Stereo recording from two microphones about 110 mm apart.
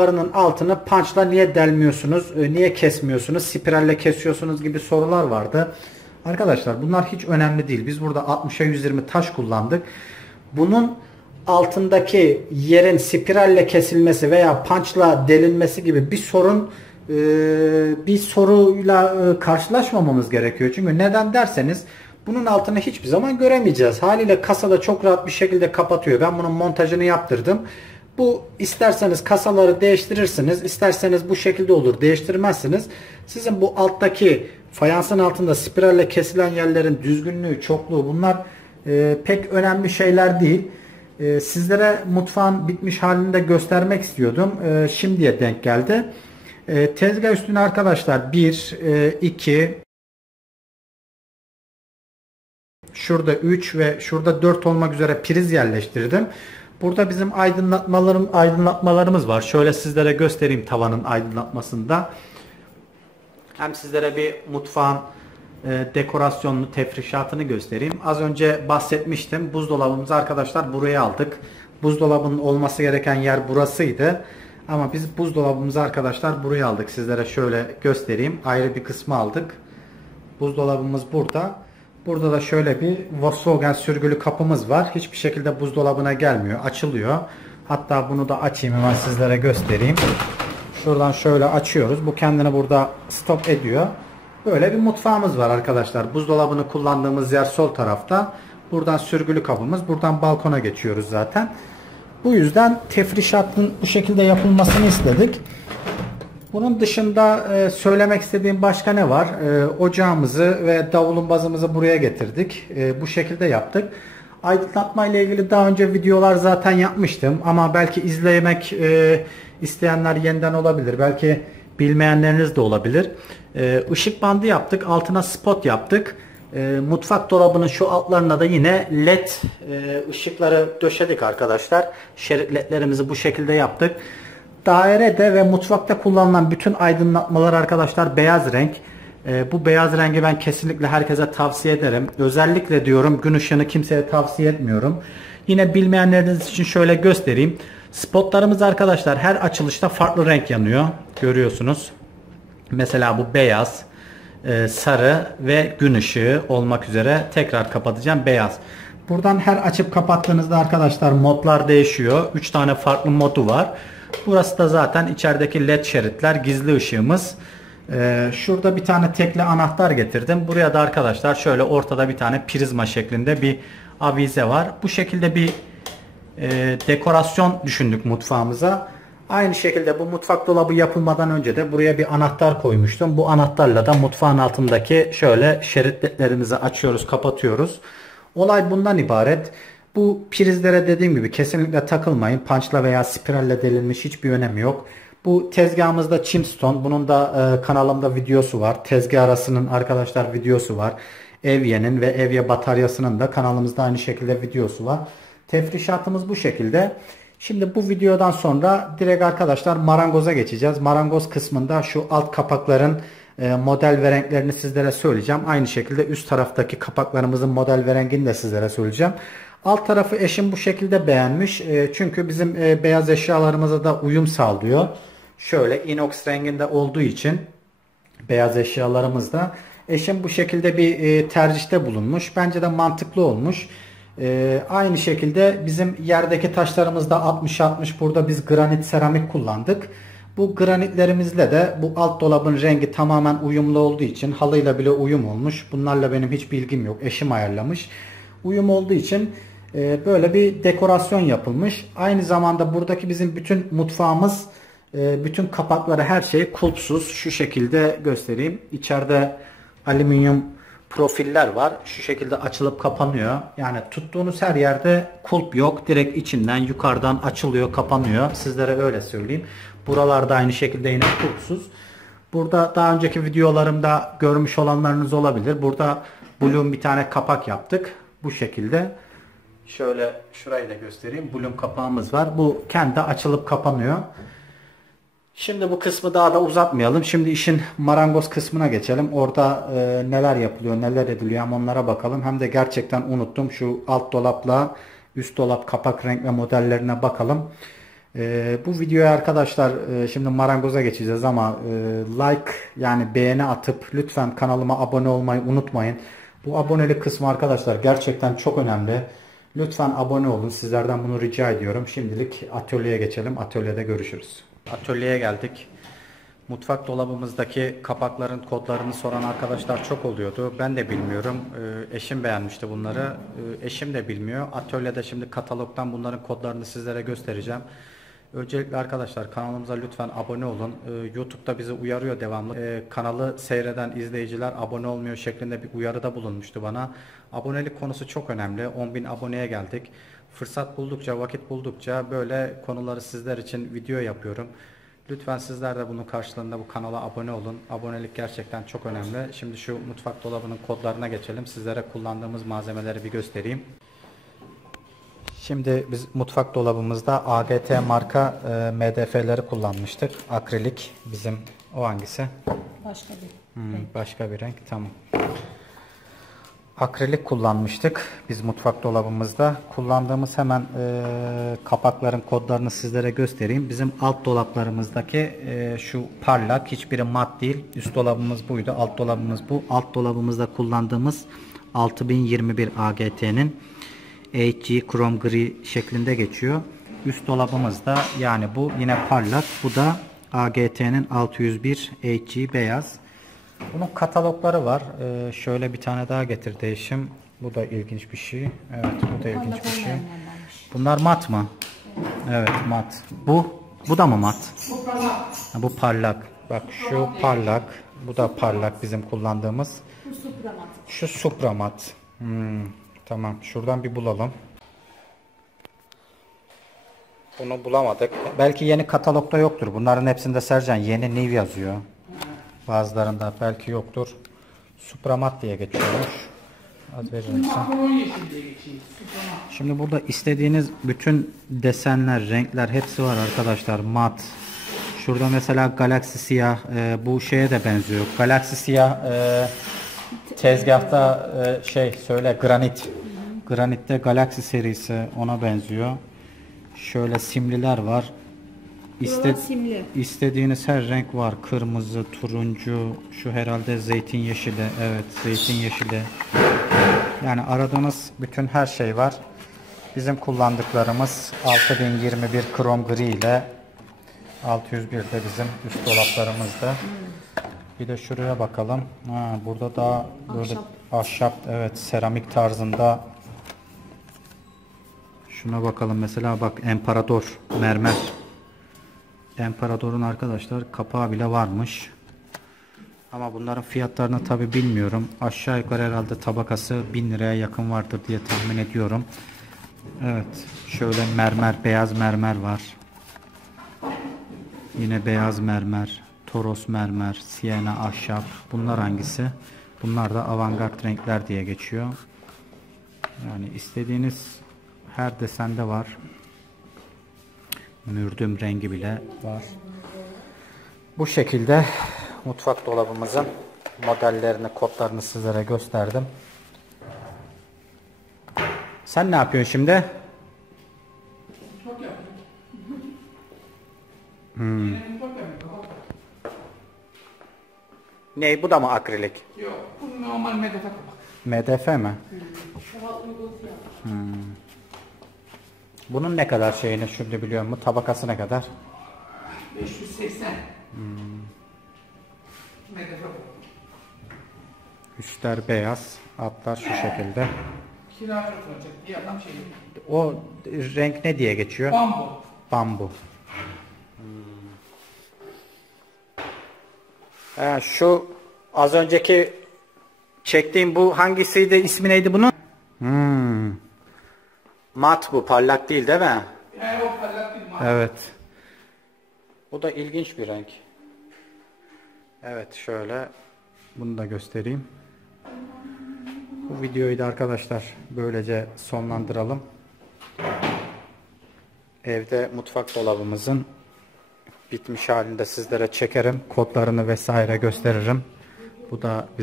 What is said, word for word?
Arının altını punchla niye delmiyorsunuz, niye kesmiyorsunuz, spiralle kesiyorsunuz gibi sorular vardı. Arkadaşlar bunlar hiç önemli değil. Biz burada altmışa yüz yirmi taş kullandık. Bunun altındaki yerin spiralle kesilmesi veya punchla delinmesi gibi bir sorun bir soruyla karşılaşmamamız gerekiyor. Çünkü neden derseniz bunun altını hiçbir zaman göremeyeceğiz. Haliyle kasada çok rahat bir şekilde kapatıyor. Ben bunun montajını yaptırdım. Bu isterseniz kasaları değiştirirsiniz, isterseniz bu şekilde olur, değiştirmezsiniz. Sizin bu alttaki fayansın altında spiralle kesilen yerlerin düzgünlüğü, çokluğu bunlar e, pek önemli şeyler değil. E, sizlere mutfağın bitmiş halini de göstermek istiyordum. E, şimdiye denk geldi. E, tezgah üstüne arkadaşlar bir, iki, şurada üç ve şurada dört olmak üzere priz yerleştirdim. Burada bizim aydınlatmalarım, aydınlatmalarımız var. Şöyle sizlere göstereyim tavanın aydınlatmasında. Hem sizlere bir mutfağın e, dekorasyonunu, tefrişatını göstereyim. Az önce bahsetmiştim. Buzdolabımızı arkadaşlar buraya aldık. Buzdolabının olması gereken yer burasıydı. Ama biz buzdolabımızı arkadaşlar buraya aldık. Sizlere şöyle göstereyim. Ayrı bir kısmı aldık. Buzdolabımız burada. Burada da şöyle bir Volkswagen sürgülü kapımız var. Hiçbir şekilde buzdolabına gelmiyor. Açılıyor. Hatta bunu da açayım hemen sizlere göstereyim. Şuradan şöyle açıyoruz. Bu kendini burada stop ediyor. Böyle bir mutfağımız var arkadaşlar. Buzdolabını kullandığımız yer sol tarafta. Buradan sürgülü kapımız. Buradan balkona geçiyoruz zaten. Bu yüzden tefrişatın bu şekilde yapılmasını istedik. Bunun dışında e, söylemek istediğim başka ne var? E, ocağımızı ve davlumbazımızı buraya getirdik. E, bu şekilde yaptık. Aydınlatma ile ilgili daha önce videolar zaten yapmıştım. Ama belki izlemek e, isteyenler yeniden olabilir. Belki bilmeyenleriniz de olabilir. E, ışık bandı yaptık. Altına spot yaptık. E, mutfak dolabının şu altlarına da yine led e, ışıkları döşedik arkadaşlar. Şerit ledlerimizi bu şekilde yaptık. Dairede ve mutfakta kullanılan bütün aydınlatmalar arkadaşlar beyaz renk. E, bu beyaz rengi ben kesinlikle herkese tavsiye ederim. Özellikle diyorum gün ışığını kimseye tavsiye etmiyorum. Yine bilmeyenleriniz için şöyle göstereyim. Spotlarımız arkadaşlar her açılışta farklı renk yanıyor. Görüyorsunuz. Mesela bu beyaz, e, sarı ve gün ışığı olmak üzere tekrar kapatacağım beyaz. Buradan her açıp kapattığınızda arkadaşlar modlar değişiyor. üç tane farklı modu var. Burası da zaten içerideki led şeritler, gizli ışığımız. Ee, şurada bir tane tekli anahtar getirdim. Buraya da arkadaşlar şöyle ortada bir tane prizma şeklinde bir avize var. Bu şekilde bir e, dekorasyon düşündük mutfağımıza. Aynı şekilde bu mutfak dolabı yapılmadan önce de buraya bir anahtar koymuştum. Bu anahtarla da mutfağın altındaki şöyle şerit ledlerimizi açıyoruz, kapatıyoruz. Olay bundan ibaret. Bu prizlere dediğim gibi kesinlikle takılmayın. Punchla veya spiralle delinmiş hiçbir önemi yok. Bu tezgahımızda Chimstone. Bunun da e, kanalımda videosu var. Tezgah arasının arkadaşlar videosu var. Evye'nin ve Evye bataryasının da kanalımızda aynı şekilde videosu var. Tefrişatımız bu şekilde. Şimdi bu videodan sonra direkt arkadaşlar marangoza geçeceğiz. Marangoz kısmında şu alt kapakların e, model ve renklerini sizlere söyleyeceğim. Aynı şekilde üst taraftaki kapaklarımızın model ve rengini de sizlere söyleyeceğim. Alt tarafı eşim bu şekilde beğenmiş. E, çünkü bizim e, beyaz eşyalarımıza da uyum sağlıyor. Şöyle inox renginde olduğu için beyaz eşyalarımızda eşim bu şekilde bir e, tercihte bulunmuş. Bence de mantıklı olmuş. E, aynı şekilde bizim yerdeki taşlarımızda altmış altmış, burada biz granit seramik kullandık. Bu granitlerimizle de bu alt dolabın rengi tamamen uyumlu olduğu için halıyla bile uyum olmuş. Bunlarla benim hiç bilgim yok. Eşim ayarlamış. Uyum olduğu için e, böyle bir dekorasyon yapılmış. Aynı zamanda buradaki bizim bütün mutfağımız, e, bütün kapakları, her şey kulpsuz. Şu şekilde göstereyim. İçeride alüminyum profiller var. Şu şekilde açılıp kapanıyor. Yani tuttuğunuz her yerde kulp yok. Direkt içinden yukarıdan açılıyor, kapanıyor. Sizlere öyle söyleyeyim. Buralarda aynı şekilde yine kulpsuz. Burada daha önceki videolarımda görmüş olanlarınız olabilir. Burada Bloom bir tane kapak yaptık. Bu şekilde. Şöyle şurayı da göstereyim. Bloom kapağımız var. Bu kendi açılıp kapanıyor. Şimdi bu kısmı daha da uzatmayalım. Şimdi işin marangoz kısmına geçelim. Orada e, neler yapılıyor, neler ediliyor hem onlara bakalım. Hem de gerçekten unuttum. Şu alt dolapla üst dolap kapak renk ve modellerine bakalım. Ee, bu videoya arkadaşlar e, şimdi marangoza geçeceğiz ama e, like yani beğeni atıp lütfen kanalıma abone olmayı unutmayın. Bu abonelik kısmı arkadaşlar gerçekten çok önemli. Lütfen abone olun. Sizlerden bunu rica ediyorum. Şimdilik atölyeye geçelim. Atölyede görüşürüz. Atölyeye geldik. Mutfak dolabımızdaki kapakların kodlarını soran arkadaşlar çok oluyordu. Ben de bilmiyorum. Ee, eşim beğenmişti bunları. Ee, eşim de bilmiyor. Atölyede şimdi katalogdan bunların kodlarını sizlere göstereceğim. Öncelikle arkadaşlar kanalımıza lütfen abone olun. Ee, YouTube'da bizi uyarıyor devamlı. Ee, kanalı seyreden izleyiciler abone olmuyor şeklinde bir uyarıda bulunmuştu bana. Abonelik konusu çok önemli. on bin aboneye geldik. Fırsat buldukça, vakit buldukça böyle konuları sizler için video yapıyorum. Lütfen sizler de bunun karşılığında bu kanala abone olun. Abonelik gerçekten çok önemli. Şimdi şu mutfak dolabının kodlarına geçelim. Sizlere kullandığımız malzemeleri bir göstereyim. Şimdi biz mutfak dolabımızda A G T marka e, M D F'leri kullanmıştık. Akrilik bizim o hangisi? Başka bir hmm, renk. Başka bir renk, tamam. Akrilik kullanmıştık biz mutfak dolabımızda. Kullandığımız hemen e, kapakların kodlarını sizlere göstereyim. Bizim alt dolaplarımızdaki e, şu parlak, hiçbiri mat değil. Üst dolabımız buydu, alt dolabımız bu. Alt dolabımızda kullandığımız altı bin yirmi bir A G T'nin H G Chrome Gri şeklinde geçiyor. Üst dolabımızda yani bu yine parlak. Bu da A G T'nin altı yüz bir H G beyaz. Bunun katalogları var. Ee, şöyle bir tane daha getirdi eşim. Bu da ilginç bir şey. Evet, bu da ilginç bir şey. Bunlar mat mı? Evet, mat. Bu bu da mı mat? Ha, bu parlak. Bak şu parlak. Bu da parlak bizim kullandığımız. Şu supra mat. Hmm, tamam. Şuradan bir bulalım. Bunu bulamadık. Belki yeni katalogda yoktur. Bunların hepsinde Sercan yeni New yazıyor. Bazılarında belki yoktur. Supramat diye geçiyormuş. Az verir misin? Şimdi burada istediğiniz bütün desenler, renkler hepsi var arkadaşlar. Mat. Şurada mesela Galaxy siyah. E, bu şeye de benziyor. Galaxy siyah e, tezgahta e, şey söyle granit. Granit'te Galaxy serisi ona benziyor. Şöyle simliler var. İste, istediğiniz her renk var. Kırmızı, turuncu, şu herhalde zeytin yeşili. Evet, zeytin yeşili. Yani aradığınız bütün her şey var. Bizim kullandıklarımız altı bin yirmi bir Chrome Gri ile altı yüz bir de bizim üst dolaplarımızda. Bir de şuraya bakalım. Ha, burada da böyle ahşap. ahşap, evet, seramik tarzında. Şuna bakalım mesela, bak, Emperador mermer. Emperador'un arkadaşlar kapağı bile varmış. Ama bunların fiyatlarını tabi bilmiyorum. Aşağı yukarı herhalde tabakası bin liraya yakın vardır diye tahmin ediyorum. Evet, şöyle mermer, beyaz mermer var. Yine beyaz mermer, Toros mermer, Sienna ahşap. Bunlar hangisi? Bunlar da avantgard renkler diye geçiyor. Yani istediğiniz her desende var. Mürdüm rengi bile var. Bu şekilde mutfak dolabımızın modellerini, kodlarını sizlere gösterdim. Sen ne yapıyorsun şimdi? Hmm. Ne, bu da mı akrilik? Yok, bu normal M D F. M D F mi? Hmm. Bunun ne kadar şeyini şimdi biliyor musun? Tabakası ne kadar? beş yüz seksen. Hmm. Üstler beyaz, altlar şu şekilde. Kira tutulacak diye adam şey. O renk ne diye geçiyor? Bambu. Bambu. Hmm. Ha, şu az önceki çektiğim bu hangisiydi? İsmi neydi bunun? Hmm. Mat bu, parlak değil değil mi? Yani o parlak değil, mat. Evet. Bu da ilginç bir renk. Evet, şöyle bunu da göstereyim. Bu videoyu da arkadaşlar böylece sonlandıralım. Evde mutfak dolabımızın bitmiş halinde sizlere çekerim. Kodlarını vesaire gösteririm. Bu da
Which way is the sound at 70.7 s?
5° left (ahead or behind).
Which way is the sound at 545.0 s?
10° left (ahead or behind).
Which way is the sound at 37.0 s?
45° left (ahead or behind).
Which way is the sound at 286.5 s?
10° left (ahead or behind).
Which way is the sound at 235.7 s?
10° left (ahead or behind).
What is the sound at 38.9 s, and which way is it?
Speech, 15° left (ahead or behind).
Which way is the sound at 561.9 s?
10° left (ahead or behind).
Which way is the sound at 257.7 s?
25° left (ahead or behind).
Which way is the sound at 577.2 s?
15° left (ahead or behind).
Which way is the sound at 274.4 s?
15° left (ahead or behind).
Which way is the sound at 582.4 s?
50° left (ahead or behind).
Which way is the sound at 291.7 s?
10° left (ahead or behind).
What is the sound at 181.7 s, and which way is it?
Speech, centre (ahead or behind).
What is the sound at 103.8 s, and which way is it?
Speech, 50° left (ahead or behind).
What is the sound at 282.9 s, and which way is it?
Speech, 10° left (ahead or behind).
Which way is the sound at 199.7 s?
20° left (ahead or behind).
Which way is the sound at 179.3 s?
25° left (ahead or behind).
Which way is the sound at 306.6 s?
10° left (ahead or behind).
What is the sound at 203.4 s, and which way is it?
Speech, 35° left (ahead or behind).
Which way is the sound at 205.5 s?
25° left (ahead or behind).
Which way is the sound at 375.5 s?
Centre (ahead or behind).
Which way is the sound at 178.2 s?
40° left (ahead or behind).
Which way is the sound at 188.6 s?
5° left (ahead or behind).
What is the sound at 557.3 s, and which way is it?
Speech, 20° left (ahead or behind).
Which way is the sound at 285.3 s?
50° left (ahead or behind).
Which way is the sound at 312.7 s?
10° left (ahead or behind).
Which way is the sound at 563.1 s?
25° left (ahead or behind).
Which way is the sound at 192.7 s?
20° left (ahead or behind).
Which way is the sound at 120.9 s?
25° right (ahead or behind).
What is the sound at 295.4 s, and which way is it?
A man's voice, 35° left (ahead or behind).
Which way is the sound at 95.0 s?
10° left (ahead or behind).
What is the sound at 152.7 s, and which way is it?
Speech, 5° right (ahead or behind).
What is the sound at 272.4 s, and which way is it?
Speech, 15° left (ahead or behind).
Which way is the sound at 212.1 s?
Centre (ahead or behind).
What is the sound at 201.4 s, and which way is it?
Speech, 5° left (ahead or behind).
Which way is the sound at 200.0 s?
30° left (ahead or behind).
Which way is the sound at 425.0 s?
Centre (ahead or behind).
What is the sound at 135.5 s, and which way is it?
Speech, 35° left (ahead or behind).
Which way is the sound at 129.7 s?
55° left (ahead or behind).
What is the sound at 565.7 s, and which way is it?
A man's voice, 35° left (ahead or behind).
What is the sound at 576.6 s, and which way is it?
A man's voice, 35° left (ahead or behind).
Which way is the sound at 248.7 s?
30° left (ahead or behind).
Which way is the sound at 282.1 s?
40° left (ahead or behind).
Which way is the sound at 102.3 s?
35° left (ahead or behind).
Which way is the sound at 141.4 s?
25° left (ahead or behind).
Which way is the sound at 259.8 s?
40° left (ahead or behind).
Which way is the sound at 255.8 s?
15° left (ahead or behind).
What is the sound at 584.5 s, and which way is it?
Speech, 30° left (ahead or behind).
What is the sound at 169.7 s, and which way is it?
Speech, 25° left (ahead or behind).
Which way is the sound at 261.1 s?
5° left (ahead or behind).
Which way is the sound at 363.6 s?
5° left (ahead or behind).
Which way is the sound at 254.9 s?
30° left (ahead or behind).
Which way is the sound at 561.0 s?
20° left (ahead or behind).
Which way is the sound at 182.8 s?
20° left (ahead or behind).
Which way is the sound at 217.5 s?
35° left (ahead or behind).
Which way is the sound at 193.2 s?
35° left (ahead or behind).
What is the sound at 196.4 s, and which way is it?
Speech, 15° left (ahead or behind).